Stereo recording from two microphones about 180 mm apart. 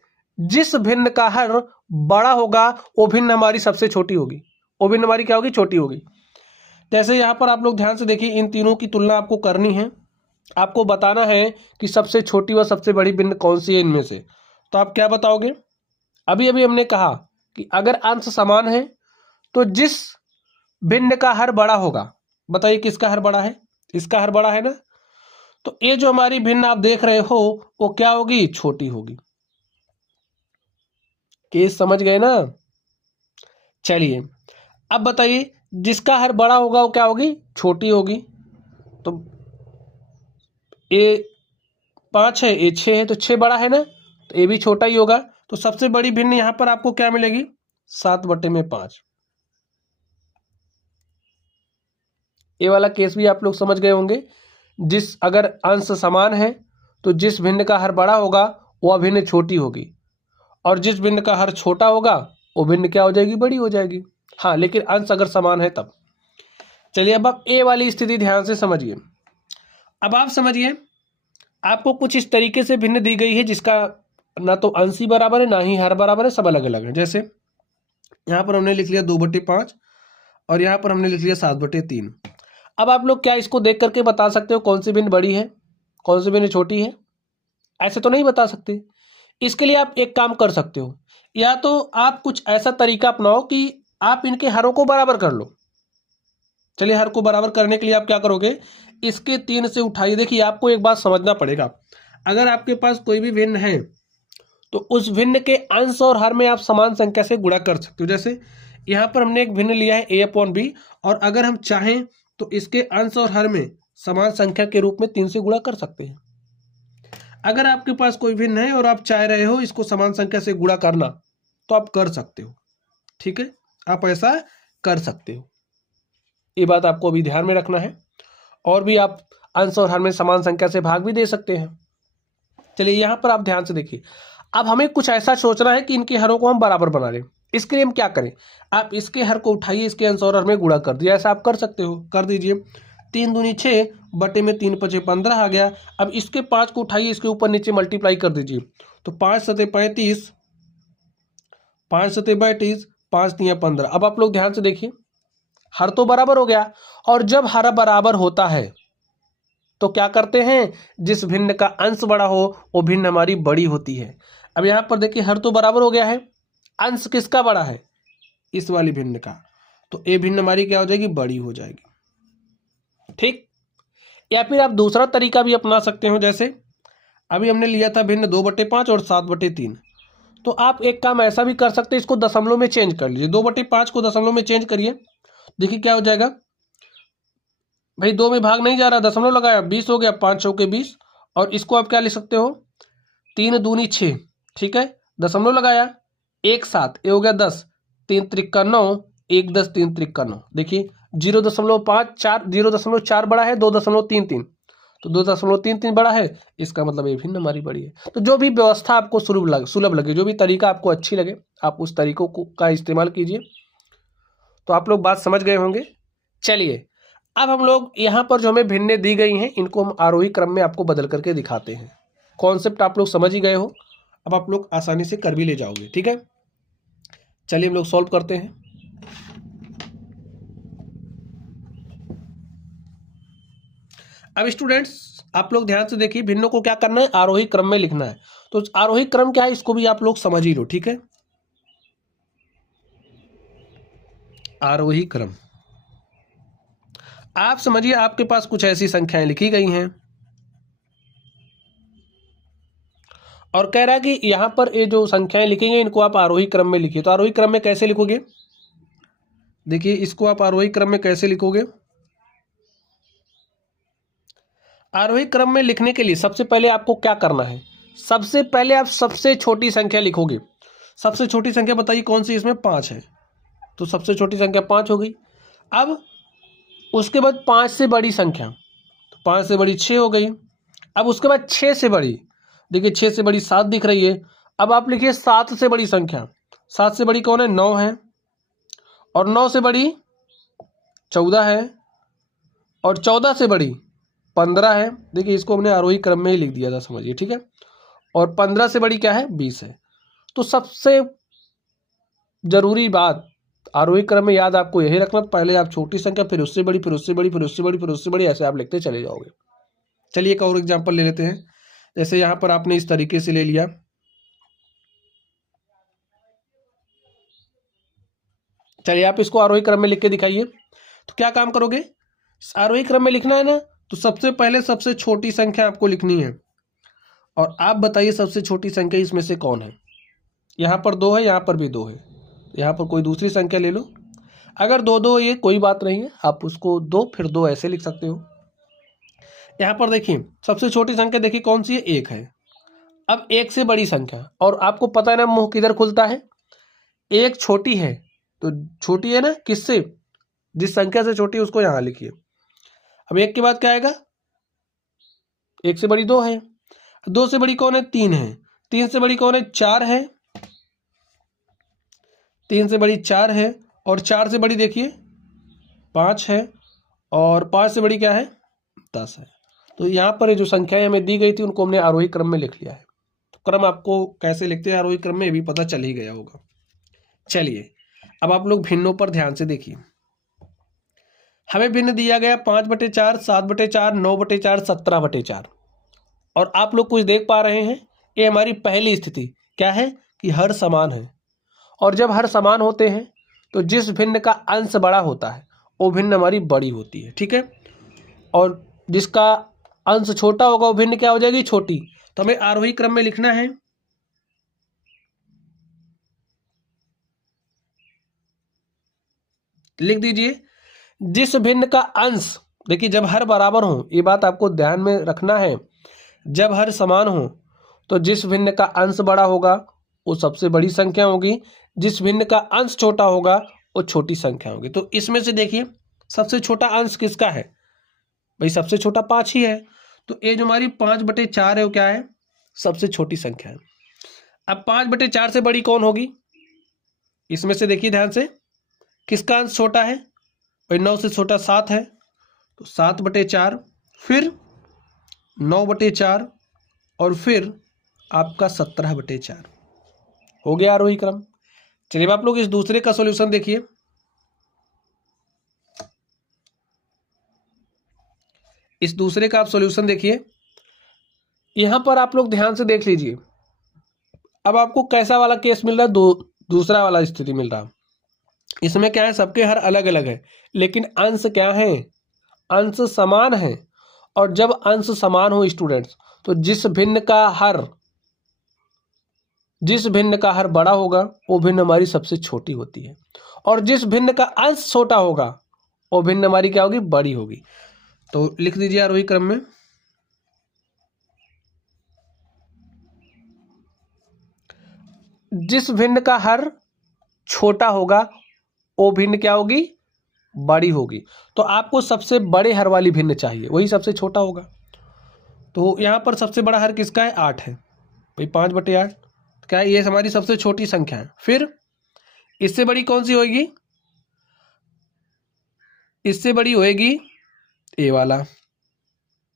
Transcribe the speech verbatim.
जिस भिन्न का हर बड़ा होगा वो भिन्न हमारी सबसे छोटी होगी, वो भिन्न हमारी क्या होगी, छोटी होगी। जैसे यहाँ पर आप लोग ध्यान से देखिए, इन तीनों की तुलना आपको करनी है, आपको बताना है कि सबसे छोटी व सबसे बड़ी भिन्न कौन सी है इनमें से। तो आप क्या बताओगे, अभी अभी हमने कहा कि अगर अंश समान है तो जिस भिन्न का हर बड़ा होगा, बताइए किसका हर बड़ा है, इसका हर बड़ा है ना, तो ये जो हमारी भिन्न आप देख रहे हो वो क्या होगी, छोटी होगी। केस समझ गए ना। चलिए अब बताइए, जिसका हर बड़ा होगा वो क्या होगी, छोटी होगी। तो ये पाँच है, ये छः है, तो छः बड़ा है ना, तो ये भी छोटा ही होगा। तो सबसे बड़ी भिन्न यहाँ पर आपको क्या मिलेगी, सात बटे में पाँच। ये वाला केस भी आप लोग समझ गए होंगे। जिस अगर अंश समान है तो जिस भिन्न का हर बड़ा होगा वह भिन्न छोटी होगी, और जिस भिन्न का हर छोटा होगा वो भिन्न क्या हो जाएगी, बड़ी हो जाएगी। हाँ, लेकिन अंश अगर समान है तब। चलिए अब आप ए वाली स्थिति ध्यान से समझिए। अब आप समझिए, आपको कुछ इस तरीके से भिन्न दी गई है जिसका ना तो अंश ही बराबर है ना ही हर बराबर है, सब अलग अलग है। जैसे यहाँ पर हमने लिख लिया दो बटे पाँच और यहाँ पर हमने लिख लिया सात बटे तीन। अब आप लोग क्या इसको देख करके बता सकते हो कौन सी भिन्न बड़ी है, कौन सी भिन्न छोटी है? ऐसे तो नहीं बता सकते। इसके लिए आप एक काम कर सकते हो, या तो आप कुछ ऐसा तरीका अपनाओ कि आप इनके हरों को बराबर कर लो। चलिए, हर को बराबर करने के लिए आप क्या करोगे, इसके तीन से उठाइए। देखिए, आपको एक बात समझना पड़ेगा, अगर आपके पास कोई भी भिन्न है तो उस भिन्न के अंश और हर में आप समान संख्या से गुणा कर सकते हो। जैसे यहाँ पर हमने एक भिन्न लिया है ए अपॉन बी, और अगर हम चाहें तो इसके अंश और हर में समान संख्या के रूप में तीन से गुणा कर सकते हैं। अगर आपके पास कोई भिन्न है और आप चाह रहे हो इसको समान संख्या से गुणा करना, तो आप कर सकते हो। ठीक है, आप ऐसा कर सकते हो। ये बात आपको अभी ध्यान में रखना है। और भी आप अंश और हर में समान संख्या से भाग भी दे सकते हैं। चलिए, यहाँ पर आप ध्यान से देखिए, अब हमें कुछ ऐसा सोचना है कि इनके हरों को हम बराबर बना लें। इसके लिए हम क्या करें, आप इसके हर को उठाइए, इसके अंश और हर में गुणा कर दिया। ऐसा आप कर सकते हो, कर दीजिए। तीन दूनी छः बटे में तीन पचे पंद्रह आ गया। अब इसके पाँच को उठाइए, इसके ऊपर नीचे मल्टीप्लाई कर दीजिए। तो पाँच सते पैंतीस, पाँच सते बैंतीस, पाँच तिया पंद्रह। अब आप लोग ध्यान से देखिए, हर तो बराबर हो गया, और जब हर बराबर होता है तो क्या करते हैं, जिस भिन्न का अंश बड़ा हो वो भिन्न हमारी बड़ी होती है। अब यहाँ पर देखिए, हर तो बराबर हो गया है, अंश किसका बड़ा है, इस वाली भिन्न का, तो ये भिन्न हमारी क्या हो जाएगी, बड़ी हो जाएगी। ठीक, या फिर आप दूसरा तरीका भी अपना सकते हो। जैसे अभी हमने लिया था भिन्न दो बटे पाँच और सात बटे तीन, तो आप एक काम ऐसा भी कर सकते हैं, इसको दशमलव में चेंज कर लीजिए। दो बटे पाँच को दशमलव में चेंज करिए, देखिए क्या हो जाएगा। भाई दो में भाग नहीं जा रहा, दशमलव लगाया, बीस हो गया, पाँच चौके बीस। और इसको आप क्या लिख सकते हो, तीन दूनी छः, ठीक है, दशमलव लगाया, एक सात, ये हो गया दस, तीन त्रिक्का नौ, एक दस, तीन त्रिक्का नौ। देखिए जीरो दशमलव पाँच चार, जीरो दशमलव चार बड़ा है, दो दशमलव तीन तीन, तो दो दशमलव तीन तीन बड़ा है, इसका मतलब ये भिन्न हमारी बड़ी है। तो जो भी व्यवस्था आपको सुलभ लगे सुलभ लगे जो भी तरीका आपको अच्छी लगे, आप उस तरीकों को का इस्तेमाल कीजिए। तो आप लोग बात समझ गए होंगे। चलिए, अब हम लोग यहाँ पर जो हमें भिन्नें दी गई हैं, इनको हम आरोही क्रम में आपको बदल करके दिखाते हैं। कॉन्सेप्ट आप लोग समझ ही गए हो, अब आप लोग आसानी से कर भी ले जाओगे। ठीक है, चलिए हम लोग सॉल्व करते हैं। अब स्टूडेंट्स आप लोग ध्यान से देखिए, भिन्नों को क्या करना है, आरोही क्रम में लिखना है। तो आरोही क्रम क्या है, इसको भी आप लोग समझ ही लो। ठीक है, आरोही क्रम आप समझिए, आपके पास कुछ ऐसी संख्याएं लिखी गई हैं और कह रहा है कि यहां पर ये जो संख्याएं लिखेंगे इनको आप आरोही क्रम में लिखिए। तो आरोही क्रम में कैसे लिखोगे, देखिए इसको आप आरोही क्रम में कैसे लिखोगे, आरोही क्रम में लिखने के लिए सबसे पहले आपको क्या करना है, सबसे पहले आप सबसे छोटी संख्या लिखोगे। सबसे छोटी संख्या बताइए कौन सी, इसमें पाँच है, तो सबसे छोटी संख्या पाँच हो गई। अब उसके बाद पाँच से बड़ी संख्या, तो पाँच से बड़ी छः हो गई। अब उसके बाद छः से बड़ी, देखिए छः से बड़ी सात दिख रही है। अब आप लिखिए सात से बड़ी संख्या, सात से बड़ी कौन है, नौ है, और नौ से बड़ी चौदह है, और चौदह से बड़ी पंद्रह है। देखिए इसको हमने आरोही क्रम में ही लिख दिया था, समझिए, ठीक है। और पंद्रह से बड़ी क्या है, बीस है। तो सबसे जरूरी बात आरोही क्रम में याद आपको यही रखना, पहले आप छोटी संख्या, फिर उससे बड़ी, फिर उससे बड़ी, फिर उससे बड़ी, फिर उससे बड़ी, ऐसे आप लिखते चले जाओगे। चलिए एक और एग्जाम्पल ले लेते हैं। जैसे यहाँ पर आपने इस तरीके से ले लिया, चलिए आप इसको आरोही क्रम में लिख के दिखाइए। तो क्या काम करोगे, आरोही क्रम में लिखना है ना, तो सबसे पहले सबसे छोटी संख्या आपको लिखनी है, और आप बताइए सबसे छोटी संख्या इसमें से कौन है। यहाँ पर दो है, यहाँ पर भी दो है, यहाँ पर कोई दूसरी संख्या ले लो। अगर दो दो ये कोई बात नहीं है, आप उसको दो फिर दो ऐसे लिख सकते हो। यहाँ पर देखिए सबसे छोटी संख्या देखिए कौन सी है, एक है। अब एक से बड़ी संख्या, और आपको पता है ना मुंह किधर खुलता है, एक छोटी है तो छोटी है ना किससे, जिस संख्या से छोटी है उसको यहाँ लिखिए। अब एक के बाद क्या आएगा, एक से बड़ी दो है, दो से बड़ी कौन है, तीन है, तीन से बड़ी कौन है, चार है, तीन से बड़ी चार है, और चार से बड़ी देखिए पाँच है, और पाँच से बड़ी क्या है, दस है। तो यहाँ पर जो संख्याएं हमें दी गई थी उनको हमने आरोही क्रम में लिख लिया है। तो क्रम आपको कैसे लिखते हैं आरोही क्रम में ये भी पता चल ही गया होगा। चलिए अब आप लोग भिन्नों पर ध्यान से देखिए। हमें भिन्न दिया गया पाँच बटे चार, सात बटे चार, नौ बटे चार, सत्रह बटे चार, और आप लोग कुछ देख पा रहे हैं, ये हमारी पहली स्थिति क्या है कि हर समान है। और जब हर समान होते हैं तो जिस भिन्न का अंश बड़ा होता है वो भिन्न हमारी बड़ी होती है, ठीक है, और जिसका अंश छोटा होगा वो भिन्न क्या हो जाएगी, छोटी। तो हमें आरोही क्रम में लिखना है, लिख दीजिए जिस भिन्न का अंश, देखिए जब हर बराबर हो, ये बात आपको ध्यान में रखना है, जब हर समान हो तो जिस भिन्न का अंश बड़ा होगा वो सबसे बड़ी संख्या होगी, जिस भिन्न का अंश छोटा होगा वो छोटी संख्या होगी। तो इसमें से देखिए सबसे छोटा अंश किसका है, भाई सबसे छोटा पाँच ही है, तो ये जो हमारी पाँच बटे चार है वो क्या है, सबसे छोटी संख्या है। अब पाँच बटे चार से बड़ी कौन होगी, इसमें से देखिए ध्यान से किसका अंश छोटा है, भाई नौ से छोटा सात है, तो सात बटे चार, फिर नौ बटे चार, और फिर आपका सत्रह बटे चार हो गया आरोही क्रम। चलिए आप लोग इस दूसरे का सॉल्यूशन देखिए। इस दूसरे का आप सॉल्यूशन देखिए, यहां पर आप लोग ध्यान से देख लीजिए। अब आपको कैसा वाला केस मिल रहा है, दो दूसरा वाला स्थिति मिल रहा। इसमें क्या है, सबके हर अलग अलग है, लेकिन अंश क्या है, अंश समान है। और जब अंश समान हो स्टूडेंट्स, तो जिस भिन्न का हर जिस भिन्न का हर बड़ा होगा वो भिन्न हमारी सबसे छोटी होती है, और जिस भिन्न का अंश छोटा होगा वो भिन्न हमारी क्या होगी, बड़ी होगी। तो लिख दीजिए आरोही क्रम में, जिस भिन्न का हर छोटा होगा वो भिन्न क्या होगी, बड़ी होगी। तो आपको सबसे बड़े हर वाली भिन्न चाहिए, वही सबसे छोटा होगा। तो यहाँ पर सबसे बड़ा हर किसका है, आठ है, भाई पाँच बटे आठ क्या है, ये हमारी सबसे छोटी संख्या है। फिर इससे बड़ी कौन सी होगी, इससे बड़ी होएगी ए वाला,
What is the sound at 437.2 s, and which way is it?
Speech, 55° left (ahead or behind).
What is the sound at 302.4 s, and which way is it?
Speech, 25° left (ahead or behind).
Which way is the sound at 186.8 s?
30° left (ahead or behind).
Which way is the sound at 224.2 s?
40° left (ahead or behind).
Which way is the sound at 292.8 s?
30° left (ahead or behind).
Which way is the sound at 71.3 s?
50° left (ahead or behind).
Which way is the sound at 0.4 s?
20° left (ahead or behind).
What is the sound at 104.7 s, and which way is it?
Speech, 40° left (ahead or behind).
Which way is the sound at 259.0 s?
55° left (ahead or behind).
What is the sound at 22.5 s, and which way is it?
Speech, 35° left (ahead or behind).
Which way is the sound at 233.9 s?
60° left (ahead or behind).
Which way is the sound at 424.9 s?
55° left (ahead or behind).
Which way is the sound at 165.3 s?
30° left (ahead or behind).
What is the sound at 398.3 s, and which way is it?
Speech, 30° left (ahead or behind).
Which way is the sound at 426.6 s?
35° left (ahead or behind).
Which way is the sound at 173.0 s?
35° left (ahead or behind).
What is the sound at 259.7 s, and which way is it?
Speech, 55° left (ahead or behind).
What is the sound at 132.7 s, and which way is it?
Speech, 35° left (ahead or behind).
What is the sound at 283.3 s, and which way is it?
Speech, 30° left (ahead or behind).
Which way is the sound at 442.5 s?
75° left (ahead or behind).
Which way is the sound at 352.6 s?
40° left (ahead or behind).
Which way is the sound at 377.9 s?
50° left (ahead or behind).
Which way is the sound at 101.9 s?
65° left (ahead or behind).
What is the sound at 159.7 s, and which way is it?
Speech, 25° left (ahead or behind).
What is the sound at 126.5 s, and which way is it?
Speech, 35° left (ahead or behind).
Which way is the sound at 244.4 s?
65° left (ahead or behind).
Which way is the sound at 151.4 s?
40° left (ahead or behind).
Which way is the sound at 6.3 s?
35° left (ahead or behind).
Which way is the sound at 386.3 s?
45° left (ahead or behind).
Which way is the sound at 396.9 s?
50° left (ahead or behind).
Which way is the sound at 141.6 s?
35° left (ahead or behind).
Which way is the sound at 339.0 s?
45° left (ahead or behind).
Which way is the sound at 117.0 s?
55° left (ahead or behind).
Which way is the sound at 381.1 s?
50° left (ahead or behind).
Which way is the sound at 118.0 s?
65° left (ahead or behind).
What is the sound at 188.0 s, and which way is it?
A woman's voice, 25° left (ahead or behind).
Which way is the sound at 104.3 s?
55° left (ahead or behind).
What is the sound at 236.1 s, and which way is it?
Speech, 60° left (ahead or behind).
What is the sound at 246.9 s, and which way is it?
Speech, 65° left (ahead or behind).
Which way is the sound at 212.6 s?
25° left (ahead or behind).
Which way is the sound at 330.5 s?
35° left (ahead or behind).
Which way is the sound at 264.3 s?
50° left (ahead or behind).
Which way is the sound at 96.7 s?
35° left (ahead or behind).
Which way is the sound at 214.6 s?
15° left (ahead or behind).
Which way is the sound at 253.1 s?
55° left (ahead or behind).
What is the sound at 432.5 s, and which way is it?
Speech, 50° left (ahead or behind).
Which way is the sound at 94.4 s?
20° left (ahead or behind).